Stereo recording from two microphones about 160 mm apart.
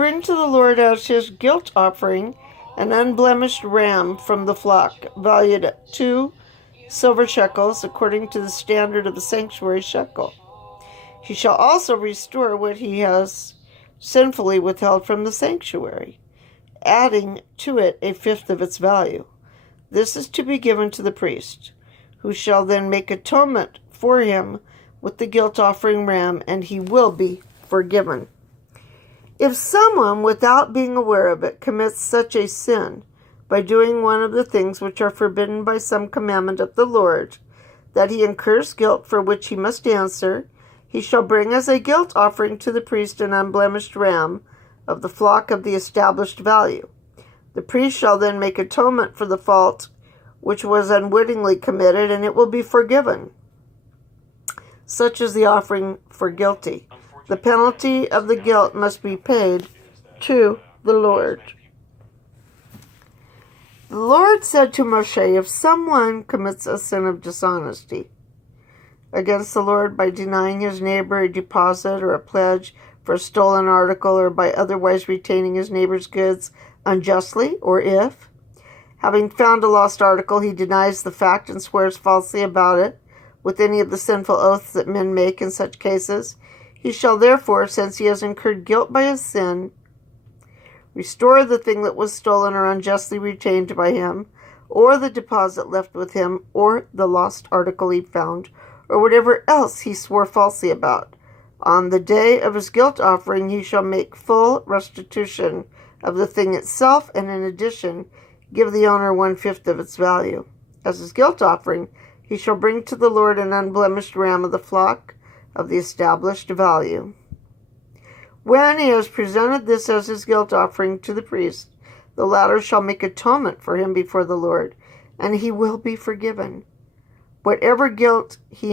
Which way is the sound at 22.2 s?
40° left (ahead or behind).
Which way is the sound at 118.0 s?
20° left (ahead or behind).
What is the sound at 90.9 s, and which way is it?
Speech, 20° left (ahead or behind).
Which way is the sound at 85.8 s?
25° left (ahead or behind).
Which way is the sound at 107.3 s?
20° left (ahead or behind).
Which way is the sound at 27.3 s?
25° left (ahead or behind).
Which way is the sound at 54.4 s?
20° left (ahead or behind).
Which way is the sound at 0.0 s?
40° left (ahead or behind).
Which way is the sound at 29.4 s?
20° left (ahead or behind).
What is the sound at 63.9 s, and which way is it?
Speech, 25° left (ahead or behind).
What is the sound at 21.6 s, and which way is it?
Whispering, 40° left (ahead or behind).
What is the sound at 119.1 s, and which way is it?
Speech, 20° left (ahead or behind).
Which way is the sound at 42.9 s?
20° left (ahead or behind).